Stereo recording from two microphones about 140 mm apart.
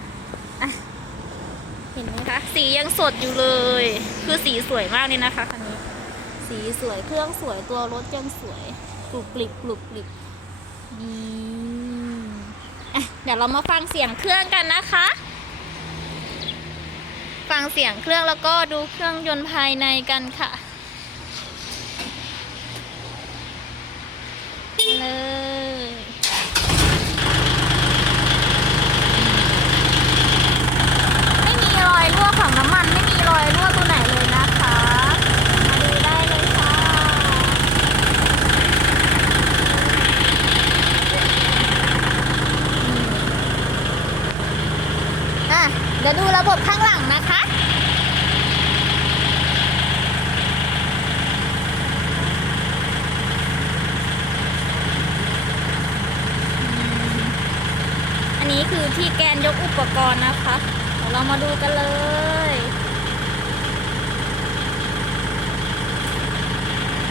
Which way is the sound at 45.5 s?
20° right (ahead or behind).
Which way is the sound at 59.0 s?
40° right (ahead or behind).